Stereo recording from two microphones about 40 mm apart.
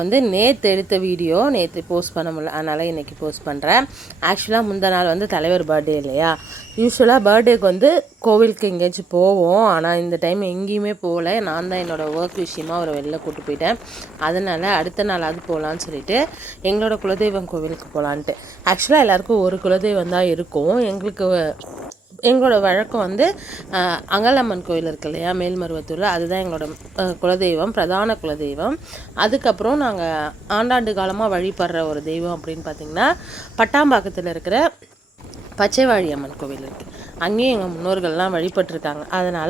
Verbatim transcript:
வந்து நேற்று எடுத்த வீடியோ நேற்று போஸ்ட் பண்ண முடியல, அதனால் இன்றைக்கி போஸ்ட் பண்ணுறேன். ஆக்சுவலாக முந்தா நாள் வந்து தலைவர் பர்த்டே இல்லையா, யூஸ்வலாக பர்த்டேக்கு வந்து கோவிலுக்கு எங்கேயாச்சும் போவோம். ஆனால் இந்த டைம் எங்கேயுமே போகல. நான் தான் என்னோடய ஒர்க் விஷயமாக அவரை வெளில கூப்பிட்டு போயிட்டேன். அதனால் அடுத்த நாளாவது போகலான்னு சொல்லிட்டு எங்களோட குலதெய்வம் கோவிலுக்கு போகலான்ட்டு. ஆக்சுவலாக எல்லாேருக்கும் ஒரு குலதெய்வம் தான் இருக்கும். எங்களுக்கு எங்களோட வழக்கம் வந்து அங்காளம்மன் கோயில் இருக்கு இல்லையா மேல்மருவத்தூரில், அதுதான் எங்களோட குலதெய்வம், பிரதான குலதெய்வம். அதுக்கப்புறம் நாங்கள் ஆண்டாண்டு காலமாக வழிபடுற ஒரு தெய்வம் அப்படின்னு பார்த்திங்கன்னா பட்டாம்பாக்கத்தில் இருக்கிற பச்சைவாழி அம்மன் கோவில் இருக்குது. அங்கேயும் எங்கள் முன்னோர்கள்லாம் வழிபட்டிருக்காங்க. அதனால்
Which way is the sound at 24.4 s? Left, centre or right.
Centre.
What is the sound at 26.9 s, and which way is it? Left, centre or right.
Speech, right.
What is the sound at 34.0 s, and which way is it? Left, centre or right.
A woman's voice, right.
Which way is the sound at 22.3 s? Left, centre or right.
Right.